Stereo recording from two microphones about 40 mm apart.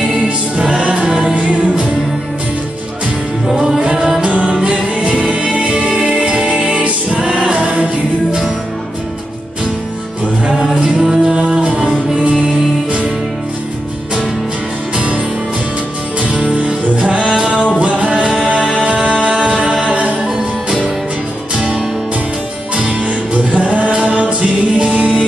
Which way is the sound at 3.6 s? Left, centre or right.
Centre.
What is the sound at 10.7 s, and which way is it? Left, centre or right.
Music, centre.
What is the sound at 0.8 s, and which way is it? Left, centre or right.
Music, right.